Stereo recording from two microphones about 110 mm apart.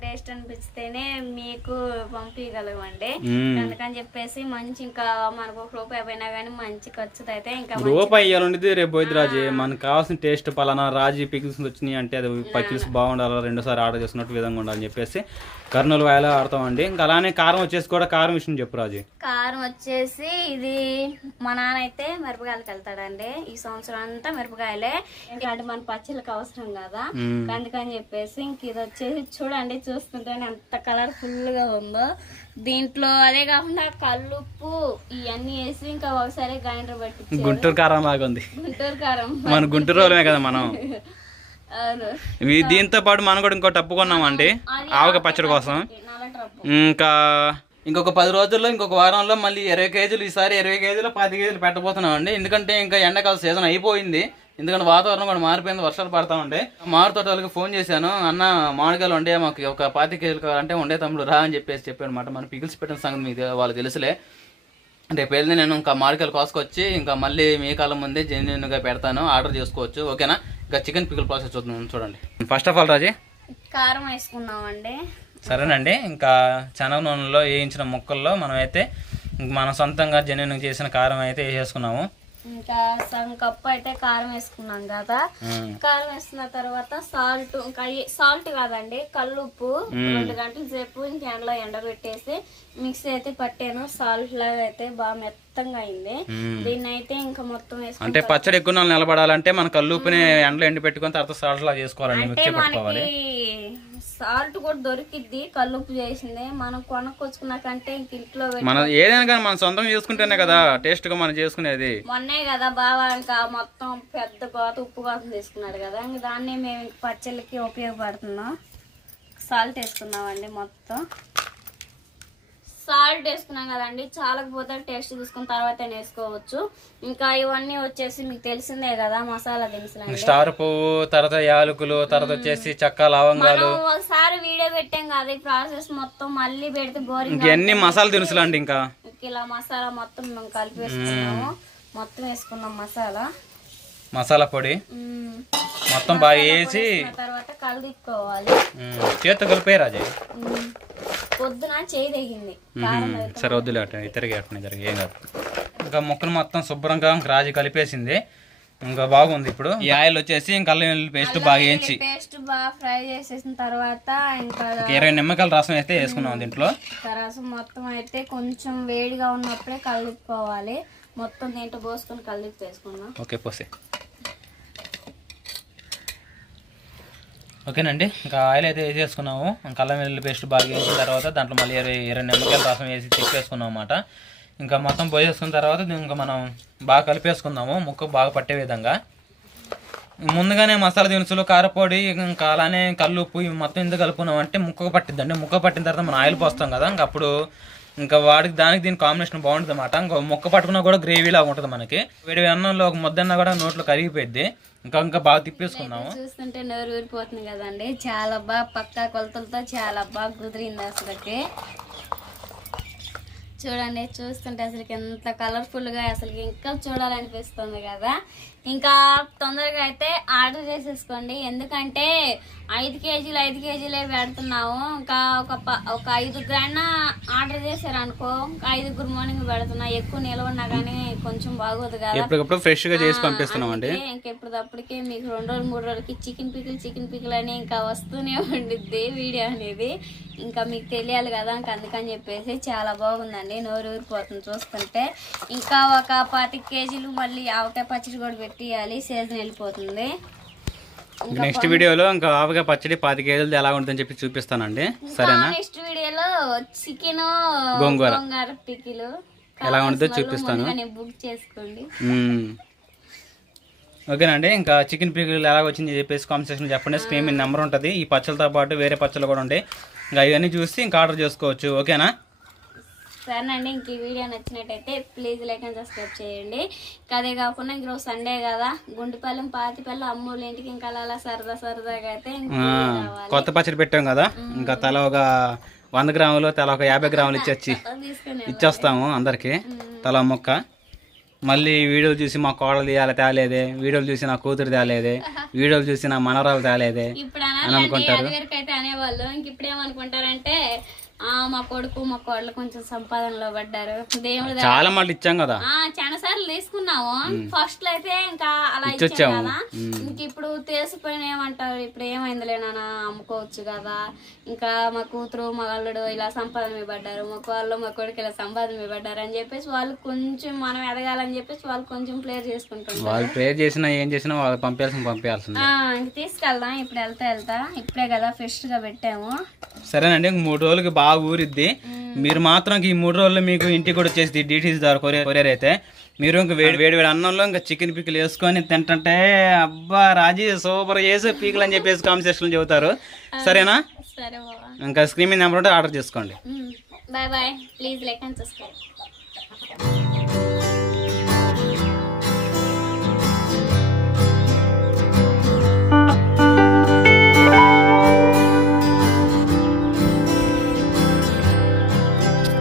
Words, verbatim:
Taste అనిపిస్తేనే మీకు పంపించగలమండి. అందుకని చెప్పేసి మంచి ఇంకా మనకు ఒక రూపాయి పోయినా కానీ మంచి ఖర్చు అయితే ఇంకా రూపాయి ఇవ్వాలంటే రేపు పోయింది రాజీ మనకు కావాల్సిన టేస్ట్ పలానా రాజీ పికిల్స్ వచ్చినాయి అంటే అది పికిల్స్ బాగుండాలి రెండోసారి ఆర్డర్ చేసినట్టు విధంగా ఉండాలని చెప్పేసి కర్నూలు వాయిలో ఆడతామండి. ఇంకా అలానే కారం వచ్చేసి కూడా కారం విషయం చెప్పు రాజీ. కారం వచ్చేసి ఇది మా నాన్న అయితే మిరపకాయలకు వెళ్తాడండి. ఈ సంవత్సరం అంతా మిరపకాయలే ఎందుకంటే మన పచ్చళ్ళకి అవసరం కదా అందుకని చెప్పేసి ఇంక ఇది వచ్చేసి చూడండి చూస్తుంటే ఎంత కలర్ఫుల్ గా ఉందో. దీంట్లో అదే కాకుండా కల్లుప్పు ఇవన్నీ వేసి ఇంకా ఒకసారి గ్రైండర్ పెట్టి గుంటూరు కారం లాగా ఉంది. గుంటూరు కారం మన గుంటూరు వాళ్ళమే కదా మనం. దీంతో పాటు మనం కూడా ఇంకో టప్పు కొన్నామండి ఆవక పచ్చడి కోసం. ఇంకా ఇంకొక పది రోజుల్లో ఇంకొక వారంలో మళ్ళీ ఇరవై కేజీలు ఈసారి ఇరవై కేజీలు పది కేజీలు పెట్టబోతున్నాం అండి. ఎందుకంటే ఇంకా ఎండాకాల సీజన్ అయిపోయింది. ఎందుకంటే వాతావరణం కూడా మారిపోయింది, వర్షాలు పడతా ఉంటాయి. మామిడి తోటలకు ఫోన్ చేశాను, అన్న మామిడికాయలు ఉండే మాకు ఒక పాతి కేజీలు కావాలంటే ఉండే తమ్ముడు రా అని చెప్పేసి చెప్పాను అనమాట. మనం పిగిల్స్ పెట్టిన సంగతి మీకు వాళ్ళు తెలుసులే. రేపు వెళ్ళి నేను ఇంకా మామిడికాయలు కోసుకొచ్చి ఇంకా మళ్ళీ మీ కాలం ముందే జెన్యున్గా పెడతాను, ఆర్డర్ చేసుకోవచ్చు ఓకేనా. ఇంకా చికెన్ పికిల్ ప్రాసెస్ చూద్దాం చూడండి. ఫస్ట్ ఆఫ్ ఆల్ రాజీ కారం వేసుకున్నామండి. సరేనండి. ఇంకా శనగ నూనెలో వేయించిన ముక్కల్లో మనం అయితే మనం సొంతంగా జెన్యున్గా చేసిన కారం అయితే వేసేసుకున్నాము. ఇంకా సగం కప్పు అయితే కారం వేసుకున్నాం కదా. కారం వేసుకున్న తర్వాత సాల్ట్, ఇంకా సాల్ట్ కాదండి కల్లుప్పు రెండు గంటల సేపు ఇంక ఎండలో ఎండబెట్టేసి మిక్సీ అయితే పట్టాను. సాల్ట్ లాగా అయితే బాగా మెత్తంగా అయింది. దీన్ని అయితే ఇంకా మొత్తం వేసుకుంటే అంటే పచ్చడి ఎక్కువ నిలబడాలంటే మన కల్లుప్పుని ఎండలో ఎండి పెట్టుకుని తర్వాత సాల్ట్ లాగా చేసుకోవాలండి. మిక్సీ పట్టుకోవాలి. సాల్ట్ కూడా దొరికిద్ది కల్లుప్పు చేసింది. మనం కొనుక్కొచ్చుకున్నా కంటే ఇంక ఇంట్లో మనం ఏదైనా కానీ మనం సొంతం చేసుకుంటేనే కదా టేస్ట్ గా మనం చేసుకునేది. మొన్నే కదా బాగా ఇంకా మొత్తం పెద్ద కోత ఉప్పు కోత తీసుకున్నాడు కదా, ఇంక దాన్ని మేము పచ్చళ్ళకి ఉపయోగపడుతున్నాం. సాల్ట్ వేసుకున్నామండి. మొత్తం సాల్ట్ వేసుకున్నాం కదండి, చాలకపోతే టేస్ట్ చూసుకున్న తర్వాత వేసుకోవచ్చు. ఇంకా ఇవన్నీ వచ్చేసి మీకు తెలిసిందే కదా మసాలా దినుసులు, స్టార్ పువ్వు, తర్వాత యాలకులు, తర్వాత వచ్చేసి చెక్క, లవంగాలు. ఒకసారి వీడియో పెట్టాం కదా ఈ ప్రాసెస్ మొత్తం మళ్ళీ పెడితే బోరింగ్. ఇవన్నీ మసాలా దినుసులు అండి. ఇంకా ఇలా మసాలా మొత్తం మేము కలిపి వేసుకున్నాము. మొత్తం వేసుకున్నాం మసాలా మసాలా పొడి మొత్తం బాగా వేసి తర్వాత కలిదిప్పుకోవాలి. చేత్తో కలిపే రాజే పొద్దున చేయి తెగింది. సరే వద్దులే అట్ట తిరిగి అట్నే జరిగి ఏం కాదు. ఇంకా ముక్కలు మొత్తం శుభ్రంగా రాజు కలిపేసింది. ఇంకా బాగుంది. ఇప్పుడు ఈ ఆయిల్ వచ్చేసి ఇంకా అల్లం వెల్లుల్లి పేస్ట్ బాగా వేయించి పేస్ట్ బాగా ఫ్రై చేసేసిన తర్వాత ఇంకా ఇరవై నిమ్మకాయల రసం అయితే వేసుకున్నాం దీంట్లో. రసం మొత్తం అయితే కొంచెం వేడిగా ఉన్నప్పుడే కలిపుకోవాలి. మొత్తం దీంట్లో పోసుకొని కలిపి వేసుకున్నాం. ఓకే పోసే ఓకేనండి. ఇంకా ఆయిల్ అయితే వేసేసుకున్నాము. ఇంకా అల్లం వెల్లుల్లి పేస్ట్ బాగా వేసిన తర్వాత దాంట్లో మళ్ళీ ఇరవై ఇరవై నిమ్మకాయల రసం వేసి తిప్పేసుకున్నాం అన్నమాట. ఇంకా మొత్తం పోసేసుకున్న తర్వాత ఇంకా మనం బాగా కలిపేసుకుందాము ముక్క బాగా పట్టే విధంగా. ముందుగానే మసాలా దినుసులు, కారపొడి, ఇంకా అలానే కళ్ళు, ఉప్పు మొత్తం ఎందుకు కలుపుకున్నాం అంటే ముక్క పట్టిద్ది అండి. ముక్క పట్టిన తర్వాత మనం ఆయిల్ పోస్తాం కదా, ఇంకా అప్పుడు ఇంకా వాడికి దానికి దీని కాంబినేషన్ బాగుంటుంది అన్నమాట. ఇంకా ముక్క పట్టుకున్నా కూడా గ్రేవీలాగా ఉంటుంది మనకి. వేడి అన్నంలో ఒక ముద్దన్నా కూడా నోట్లో కరిగిపోయింది. ఇంకా ఇంకా బాగా తిప్పేసుకున్నాము. చూస్తుంటే నోరు ఊరిపోతుంది కదండి. చాలా బాగా పక్కా కొలతలతో చాలా బాగా కుదిరింది అసలుకి. చూడండి, చూస్తుంటే అసలుకి ఎంత కలర్ఫుల్గా అసలుకి ఇంకా చూడాలనిపిస్తుంది కదా. ఇంకా తొందరగా అయితే ఆర్డర్ చేసేసుకోండి, ఎందుకంటే ఐదు కేజీలు ఐదు కేజీలే పెడుతున్నాము. ఇంకా ఒక ఒక ఐదు గ్రాండ్ ఆర్డర్ చేశారు అనుకో, ఐదుగురు మార్నింగ్ పెడుతున్నా. ఎక్కువ నిల్వ ఉన్నా కానీ కొంచెం బాగోదు కదా, ఫ్రెష్ గా చేసి పంపిస్తున్నాం అండి. ఇంకెప్పటికప్పటికే మీకు రెండు రోజులు మూడు రోజులకి చికెన్ పికిల్ చికెన్ పికిల్ అని ఇంకా వస్తూనే ఉండిద్ది వీడియో అనేది. ఇంకా మీకు తెలియాలి కదా, ఇంకా అందుకని చెప్పేసి చాలా బాగుందండి. నోరు ఊరిపోతుంది చూస్తుంటే. ఇంకా ఒక పాతిక కేజీలు మళ్ళీ ఆవకాయ పచ్చడి కూడా పెట్టియాలి, సీజన్ వెళ్ళిపోతుంది. నెక్స్ట్ వీడియోలో ఇంకా ఆవకాయ పచ్చడి పాతి కేజీలు ఎలా ఉంటుందని చెప్పి చూపిస్తానండి, సరేనా? నెక్స్ట్ వీడియోలో చికెన్ గోంగూర పికిలు ఎలా ఉంటుందో చూపిస్తాను, బుక్ చేసుకోండి. ఓకేనండి. ఇంకా చికెన్ పికిల్ ఎలా వచ్చింది చెప్పేసి కామెంట్ సెక్షన్ చెప్పండి. స్క్రీన్ మీద నెంబర్ ఉంటుంది. ఈ పచ్చలతో పాటు వేరే పచ్చలు కూడా ఉంటాయి. ఇంకా ఇవన్నీ చూసి ఇంకా ఆర్డర్ చేసుకోవచ్చు. ఓకేనా? సరేనండి. ఇంక ఈ వీడియో నచ్చినట్టయితే ప్లీజ్ లైక్ అండ్ సబ్స్క్రైబ్ చేయండి. అదే కాకుండా ఈరోజు సండే కదా, గుంటిపల్లెం పాతిపల్లె అమ్మోళ్ళ ఇంటికి ఇంకా అలా సరదా సరదాగా అయితే కొత్త పచ్చడి పెట్టాం కదా, ఇంకా తల ఒక వంద గ్రాములు తల ఒక యాభై గ్రాములు ఇచ్చి ఇచ్చేస్తాము అందరికి తల మొక్క. మళ్ళీ వీడియోలు చూసి మా కోడలు తీయాలి తేలేదే, వీడియోలు చూసి నా కూతురు తేలేదే, వీడియోలు చూసి నా మనవరాలు తేలేదే అని అనుకుంటారు. అనేవాళ్ళు ఇంక ఇప్పుడు ఏమనుకుంటారంటే మా కొడుకు మా కోడలు కొంచెం సంపాదనలో పడ్డారు. దేవుడు చాలా మళ్ళీ ఇచ్చాం కదా, చాలా సార్లు తీసుకున్నాము. ఫస్ట్ లో అయితే ఇంకా అలా ఇచ్చాం కదా, ఇంక ఇప్పుడు తీసిపోయిన ఏమంటారు, ఇప్పుడు ఏమైందిలే నాన్న అమ్ముకోవచ్చు కదా. ఇంకా మా కూతురు మా అల్లుడు ఇలా సంపాదన మీద పడ్డారు, మా కోళ్ళు మా కొడుకు ఇలా సంపాదన మీద పడ్డారు అని చెప్పేసి వాళ్ళు కొంచెం మనం ఎదగాలని చెప్పేసి వాళ్ళు కొంచెం ప్లేర్ చేసుకుంటారు. వాళ్ళు ప్లేర్ చేసినా ఏం చేసినా వాళ్ళు పంపించాల్సిన పంపించాల్సింది. ఇంక తీసుకెళ్దాం, ఇప్పుడు వెళ్తా వెళ్తా ఇప్పుడే కదా ఫ్రెష్ గా పెట్టాము. సరేనండి. ఇంక మూడు రోజులకి బాగా ఊరిద్ది. మీరు మాత్రం ఈ మూడు రోజుల్లో మీకు ఇంటికి కూడా వచ్చేసి డీటీసీ ద్వారా కొరియర్ కొరియర్ అయితే మీరు ఇంకా వేడి వేడి వేడి అన్నంలో ఇంకా చికెన్ పీకులు వేసుకొని తింటుంటే అబ్బా రాజీ సూపర్ చేసి పీకులు అని చెప్పేసి కామెంట్ సెక్షన్లో చెబుతారు. సరేనా? ఇంకా స్క్రీన్ మీద నెంబర్ ఉంటే ఆర్డర్ చేసుకోండి. Bye bye. Please like and subscribe.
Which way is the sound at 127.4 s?
25° left (ahead or behind).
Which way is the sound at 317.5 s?
Centre (ahead or behind).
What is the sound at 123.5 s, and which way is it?
Speech, 45° left (ahead or behind).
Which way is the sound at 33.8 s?
90° left.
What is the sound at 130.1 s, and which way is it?
Speech, centre (ahead or behind).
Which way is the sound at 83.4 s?
40° left (ahead or behind).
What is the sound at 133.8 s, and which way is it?
A woman's voice, 40° left (ahead or behind).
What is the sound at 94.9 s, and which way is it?
A woman's voice, 40° left (ahead or behind).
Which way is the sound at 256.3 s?
10° right (ahead or behind).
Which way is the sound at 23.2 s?
10° right (ahead or behind).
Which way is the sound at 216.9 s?
40° left (ahead or behind).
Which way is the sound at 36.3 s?
Centre (ahead or behind).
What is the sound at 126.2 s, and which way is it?
Speech, 5° left (ahead or behind).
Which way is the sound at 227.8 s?
5° left (ahead or behind).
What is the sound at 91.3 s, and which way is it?
A woman's voice, 45° left (ahead or behind).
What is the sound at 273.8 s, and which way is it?
Speech, 40° left (ahead or behind).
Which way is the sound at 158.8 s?
Centre (ahead or behind).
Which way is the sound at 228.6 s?
55° left (ahead or behind).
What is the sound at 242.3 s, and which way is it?
Speech, 5° left (ahead or behind).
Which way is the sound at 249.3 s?
Centre (ahead or behind).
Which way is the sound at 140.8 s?
Centre (ahead or behind).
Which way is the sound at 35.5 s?
45° left (ahead or behind).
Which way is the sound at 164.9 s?
Centre (ahead or behind).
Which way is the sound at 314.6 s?
Centre (ahead or behind).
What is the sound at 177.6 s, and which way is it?
Speech, 10° right (ahead or behind).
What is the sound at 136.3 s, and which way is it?
A woman's voice, 50° left (ahead or behind).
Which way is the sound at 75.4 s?
Centre (ahead or behind).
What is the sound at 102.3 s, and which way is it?
Speech, 25° left (ahead or behind).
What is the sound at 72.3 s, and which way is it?
A woman's voice, 20° left (ahead or behind).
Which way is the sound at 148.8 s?
Centre (ahead or behind).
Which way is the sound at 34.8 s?
10° left (ahead or behind).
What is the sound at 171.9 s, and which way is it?
Speech, 10° left (ahead or behind).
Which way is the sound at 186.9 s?
5° right (ahead or behind).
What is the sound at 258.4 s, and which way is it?
A woman's voice, 35° left (ahead or behind).